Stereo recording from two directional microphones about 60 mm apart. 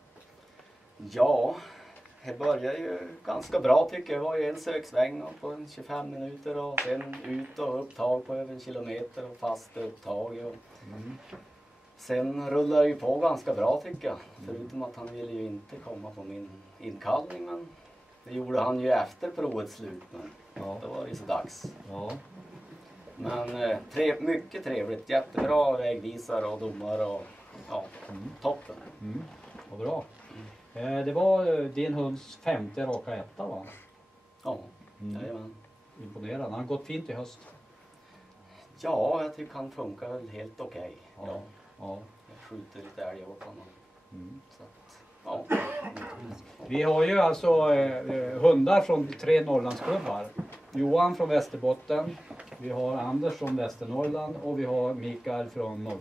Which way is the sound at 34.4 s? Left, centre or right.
Centre.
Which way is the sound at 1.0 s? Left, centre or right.
Centre.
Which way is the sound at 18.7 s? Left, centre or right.
Centre.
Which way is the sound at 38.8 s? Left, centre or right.
Centre.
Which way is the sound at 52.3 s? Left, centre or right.
Centre.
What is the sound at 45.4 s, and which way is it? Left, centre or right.
Cough, right.